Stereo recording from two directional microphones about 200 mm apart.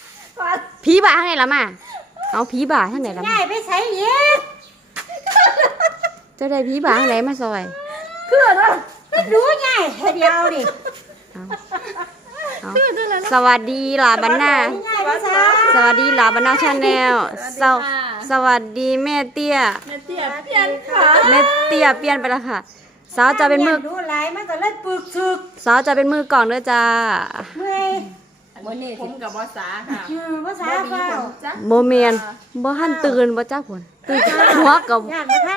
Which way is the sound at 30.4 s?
5° left (ahead or behind).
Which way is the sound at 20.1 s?
25° right (ahead or behind).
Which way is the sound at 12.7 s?
45° right (ahead or behind).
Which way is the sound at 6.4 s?
10° right (ahead or behind).